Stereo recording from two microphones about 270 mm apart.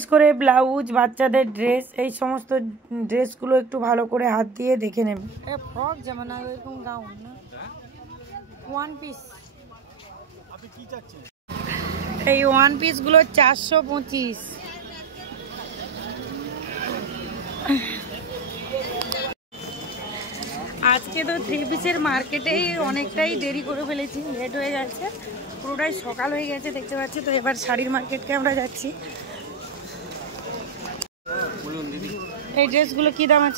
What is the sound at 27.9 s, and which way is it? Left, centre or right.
Speech, centre.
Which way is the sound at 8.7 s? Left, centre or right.
Centre.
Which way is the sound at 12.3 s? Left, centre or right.
Centre.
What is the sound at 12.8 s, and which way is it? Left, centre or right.
Speech, centre.